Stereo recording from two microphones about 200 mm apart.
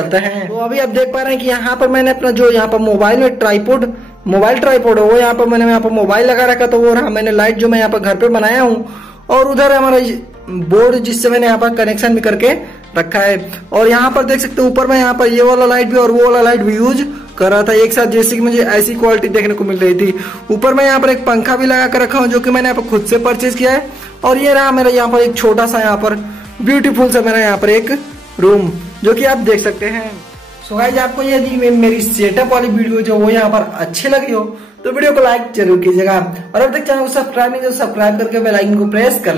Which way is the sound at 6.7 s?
10° right (ahead or behind).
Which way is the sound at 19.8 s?
5° left (ahead or behind).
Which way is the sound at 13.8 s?
5° right (ahead or behind).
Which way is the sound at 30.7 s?
10° right (ahead or behind).